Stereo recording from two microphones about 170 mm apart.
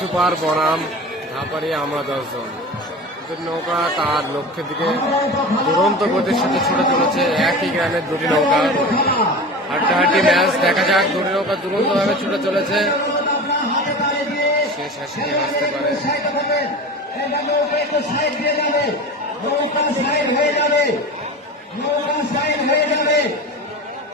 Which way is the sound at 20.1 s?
90° left.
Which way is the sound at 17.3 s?
75° left (ahead or behind).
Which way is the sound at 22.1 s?
90° left.